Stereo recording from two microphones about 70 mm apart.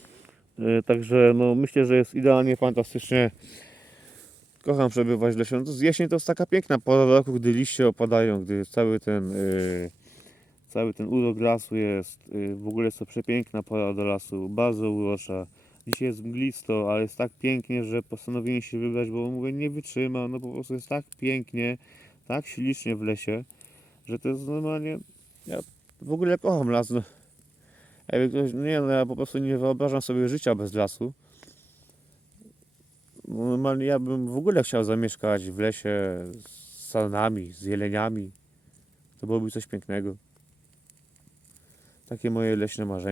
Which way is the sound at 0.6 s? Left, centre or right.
Centre.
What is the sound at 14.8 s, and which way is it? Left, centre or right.
Speech, left.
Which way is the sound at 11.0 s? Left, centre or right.
Left.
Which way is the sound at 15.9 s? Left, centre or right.
Left.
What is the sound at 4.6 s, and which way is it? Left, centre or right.
Speech, centre.